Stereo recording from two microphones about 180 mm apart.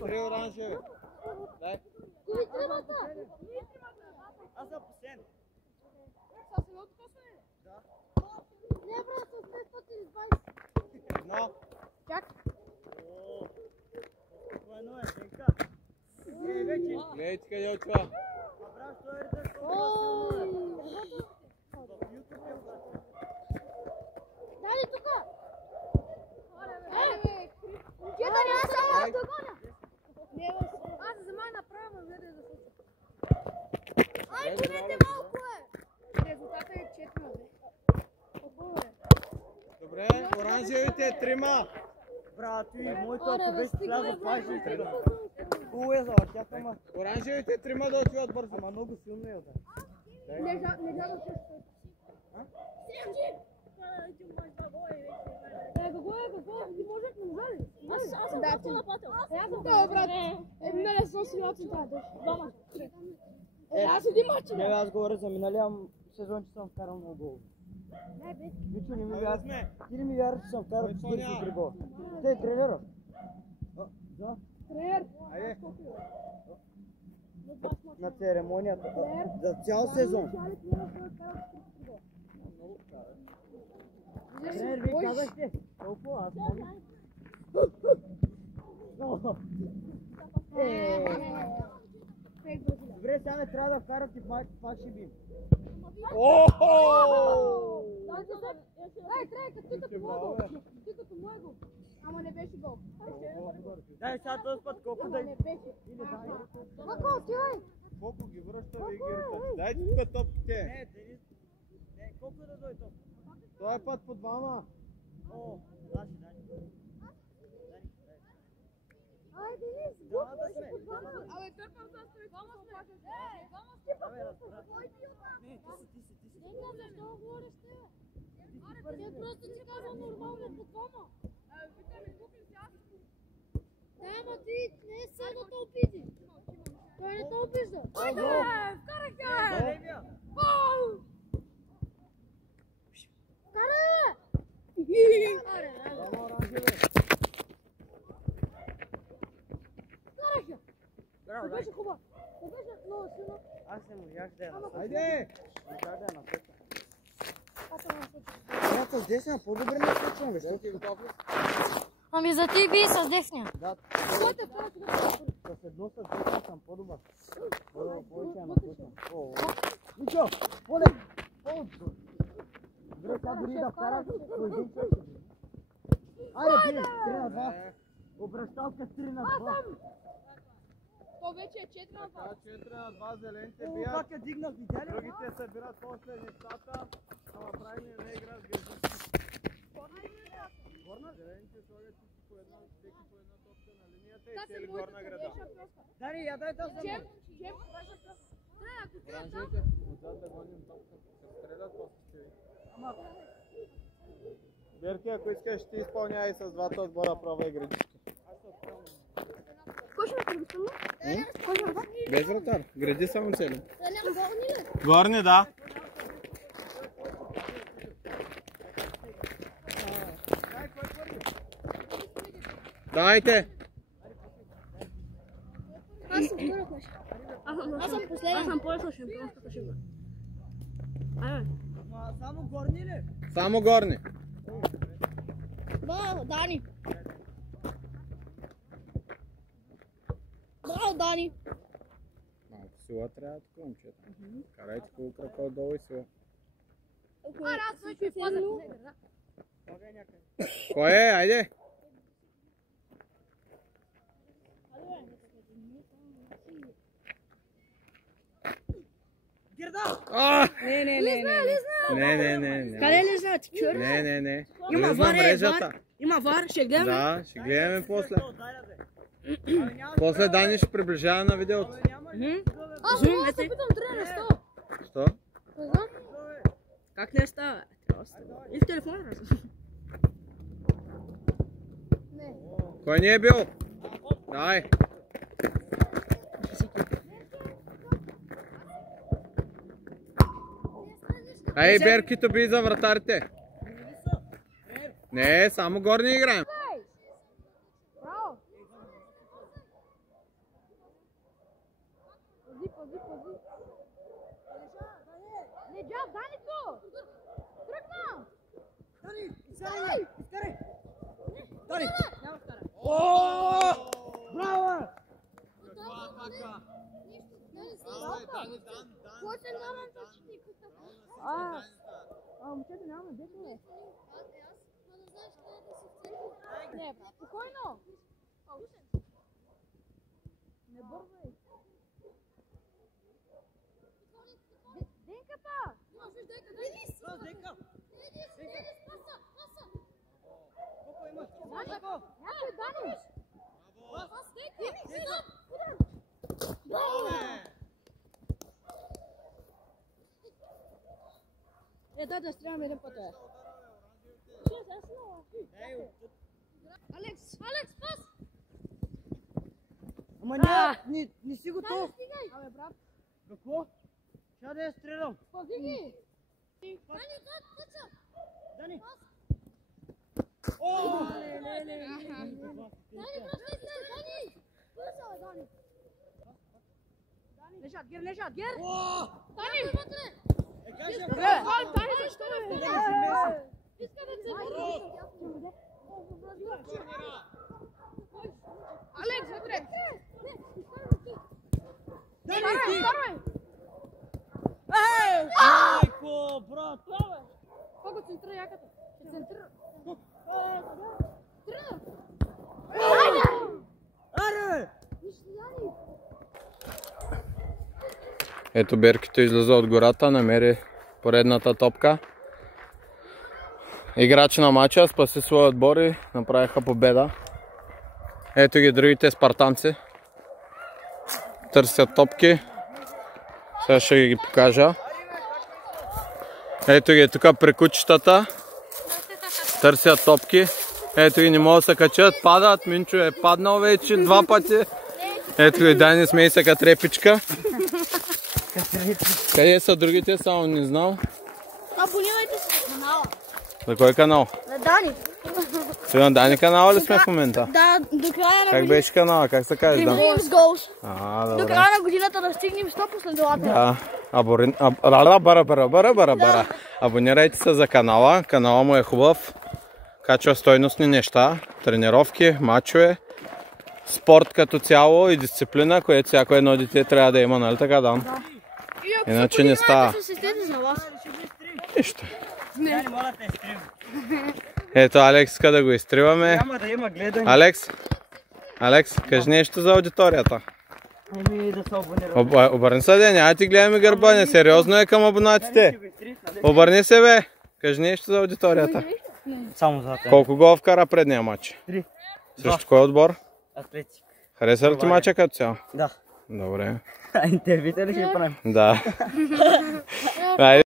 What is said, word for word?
Tre orange. Nej. Аз съм посен. Са се откосване? Да. Не, брат, с петстотин и двайсет. Едно. Чак. О, това едно е, денка. Е, вече. Вече къде отива? А брат, що е редър? Ой. В YouTube е, брат. Дали тука. Е, чета няма само аз да гоня. Не, аз за май направо гледай да случва. Ай, гонете малко е! Резултата е четири на две. Добре, оранжевите трима. Брат, и моето ако беше вляза в плажа и трима. Хубаво е за лъкята, ама. Оранжевите трима да отиват бързо. Ама много силно е, да. Не гледа също. А? Симчи! Е, какво е, какво? Ти можеш да можа ли? Аз съм да на пател. Аз съм това, брат. Е, миналия сезон си лаци това дъжд. Дома. Е, аз един матч. Не, аз говоря за миналия сезон, че съм вкарал много гол. Не, бе. Вичо, не ми вярваш. Ти не ми вярваш, че съм вкарал четирийсет и три гола. Те е тренера. Да? Тренер. Айде. На церемонията. За цял сезон. Тренер, ви казахте. Толкова, аз мога. Добре, сега не трябва да вкарат и пак ще бим. Охо! Ей, трябва като ти като мога. Ти като мога. Ама не беше гол. Дай сега този път колко да... Не беше. Колко отивай? Колко ги връща ви гирите? Дайте тук топките. Не, Денис. Не, колко да дойде топ? Това е път по двама. О, даши, даши. Ай, Денис, глупаш по двама. Абе, търпам за стои. Двама сме. Е, двама сме. Абе, разбрат. Кой ти оттам? Не, ти си, ти си, ти си. Не, не, защо говориш те? Те просто ти казвам нормално по двама. Абе, питаме, купим си аз. Да, ама ти не е сега да те обиди. Той не те обижда. Айде, вкарах я! Оу! Карай, бе! Аре, аре. Карах я! Не беше хубава. Не беше много силно. Аз не можах да я насоча. Айде! Можах да я насоча. Аз съм насоча. Брат, с десния по-добре насочвам, защо ти готов ли? Ами за ти би с десния. Да. С едно с десния съм по-добър. Повече я насочвам. Ничо! Поле! Поле! Добре, сега дори да вкараш по един човек. Айде, бие! три на два. Обръщалка три на два. То вече е четири на два. четири на два зелените бият. Как я дигнах, видя ли? Другите събират после нещата, ама правим не игра с гързички. Горна? Зелените слагат всички по една, всеки по една топка на линията и цели горна града. Дари, я дай тази. Чем? Чем? Оранжите, отзад да гоним топка. Се стредат после ще ви. Берки, ако искаш, ти изпълнявай с двата отбора права и градички. Кой ще ме прибисваме? Кой ще ме да? Без вратар, гради само цели. Горни, да. Давайте! Аз съм първо клаш. Аз съм последен. Аз съм по-лесно шампионската шиба. Айде. Само горни ли? Само горни. Браво, Дани. Браво, Дани. Малко сила трябва да така, момчета. Карайте колко крака отдолу и сила. Кой е? Айде! Ah! Ne ne ne ne. Ne ne ne. Каде лежат? Чур? Не не не. Има вар, има вар, ще гледаме. Да, ще гледаме после. После Дани ще приближава на видеото. Аз не се питам трябва да става. Що? Не знам. Как не става? И в телефона раз. Не. Кой ни е бил? Дай. Ей, Беркито би за вратарите. Не, само горни играем. Браво! А, а, момчето няма, дето е? Не, спокойно! Не бързай! Денката! Денка! Някой, Дани! Е, да, да стрелям един път, е. Алекс! Алекс, пас! Ама не, не си готов. Абе, брат. Какво? Ще да я стрелям. Пази ги! Дани, тъча! Дани! О! Не, не, не, не. Дани, просто излез, Дани! Пърсала, Дани. Лежат, Гер, лежат, Гер! Дани! Е, кажа, брат! Дани, защо е? Иска да се върви! Алекс, вътре! Дани, ти! Ей! Майко, брат! Колко центрира яката? Ще центрира. Тренер! Айде! Аре! Ето Беркито излезе от гората, намери поредната топка. Играчи на матча спаси своя отбор и направиха победа. Ето ги другите спартанци. Търсят топки. Сега ще ги покажа. Ето ги тук при кучетата. Търсят топки. Ето ги не могат да се качат, падат. Минчо е паднал вече два пъти. Ето ги Дани смей се като репичка. Къде са другите, само не знам. Абонирайте се на канала. За кой канал? На Дани. Той на Дани канала ли сме в момента? Да, до края на... Как беше канала? Как се каже? Dream Goals. А, добре. До края на годината да стигнем сто последователи. Да. Бара, бара, бара, бара, бара, бара. Абонирайте се за канала. Канала му е хубав. Качва стойностни неща. Тренировки, мачове, спорт като цяло и дисциплина, което всяко едно дете трябва да има, нали така, Дан? Да. Иначе не става. Нищо. Не. Ето Алекс иска да го изтриваме. Няма да има гледане. Алекс, Алекс, кажи нещо за аудиторията. Ами да се абонирам. Обърни се, де, няма ти гледаме гърба, не сериозно е към абонатите. Обърни се, бе. Кажи нещо за аудиторията. Само за те. Колко гол вкара предния матч? Три. Също кой отбор? Атлетик. Хареса ли ти матча като цяло? Да. Добре. А интервюта ли ще правим? Да.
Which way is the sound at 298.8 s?
15° left (ahead or behind).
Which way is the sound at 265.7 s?
75° left (ahead or behind).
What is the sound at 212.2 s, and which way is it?
Speech, 45° left (ahead or behind).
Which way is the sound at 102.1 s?
40° left (ahead or behind).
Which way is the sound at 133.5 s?
40° left (ahead or behind).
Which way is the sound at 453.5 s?
10° left (ahead or behind).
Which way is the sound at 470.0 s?
70° right (ahead or behind).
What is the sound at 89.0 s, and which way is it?
Speech, 40° left (ahead or behind).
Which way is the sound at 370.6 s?
45° right (ahead or behind).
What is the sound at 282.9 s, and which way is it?
Speech, 10° right (ahead or behind).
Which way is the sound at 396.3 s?
35° right (ahead or behind).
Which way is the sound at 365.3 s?
30° left (ahead or behind).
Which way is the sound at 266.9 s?
15° right (ahead or behind).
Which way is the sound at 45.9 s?
35° left (ahead or behind).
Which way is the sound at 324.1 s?
50° left (ahead or behind).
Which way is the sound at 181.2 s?
25° right (ahead or behind).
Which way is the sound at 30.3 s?
35° left (ahead or behind).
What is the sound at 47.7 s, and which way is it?
Speech, 45° left (ahead or behind).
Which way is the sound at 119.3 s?
25° left (ahead or behind).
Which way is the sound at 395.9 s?
40° right (ahead or behind).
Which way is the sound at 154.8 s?
40° left (ahead or behind).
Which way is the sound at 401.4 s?
20° left (ahead or behind).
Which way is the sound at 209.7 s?
15° left (ahead or behind).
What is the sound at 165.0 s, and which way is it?
Speech, 30° left (ahead or behind).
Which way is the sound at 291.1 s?
15° left (ahead or behind).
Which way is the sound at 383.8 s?
35° right (ahead or behind).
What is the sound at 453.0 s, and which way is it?
Speech, 5° right (ahead or behind).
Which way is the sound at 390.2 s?
20° right (ahead or behind).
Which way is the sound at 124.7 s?
70° left (ahead or behind).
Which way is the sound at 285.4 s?
85° left.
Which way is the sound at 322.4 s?
15° left (ahead or behind).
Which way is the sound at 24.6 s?
35° left (ahead or behind).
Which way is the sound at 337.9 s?
15° left (ahead or behind).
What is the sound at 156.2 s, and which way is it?
Crumpling, 55° left (ahead or behind).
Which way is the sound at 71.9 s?
35° left (ahead or behind).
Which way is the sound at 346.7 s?
35° left (ahead or behind).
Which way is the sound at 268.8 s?
70° left (ahead or behind).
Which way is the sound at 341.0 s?
Centre (ahead or behind).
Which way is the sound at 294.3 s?
65° right (ahead or behind).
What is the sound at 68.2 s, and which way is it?
Speech, 10° right (ahead or behind).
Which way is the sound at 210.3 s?
Centre (ahead or behind).